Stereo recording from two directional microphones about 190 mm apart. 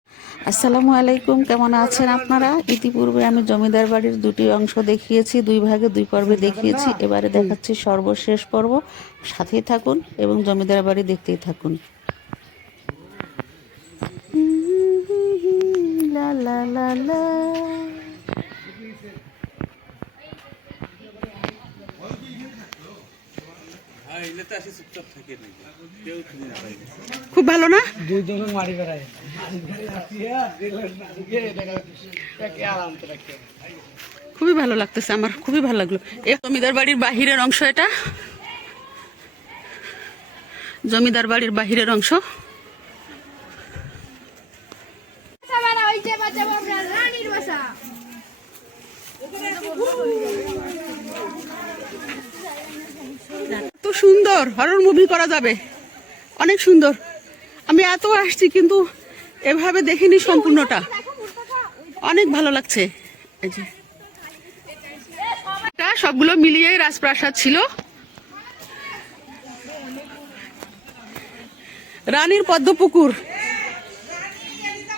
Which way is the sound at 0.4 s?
50° left (ahead or behind).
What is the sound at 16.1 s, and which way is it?
Child singing, 20° left (ahead or behind).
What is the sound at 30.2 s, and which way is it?
Speech, 35° left (ahead or behind).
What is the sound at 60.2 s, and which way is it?
Speech, 15° right (ahead or behind).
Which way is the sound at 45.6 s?
10° left (ahead or behind).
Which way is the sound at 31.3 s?
45° left (ahead or behind).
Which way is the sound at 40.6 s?
15° left (ahead or behind).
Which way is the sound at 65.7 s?
5° left (ahead or behind).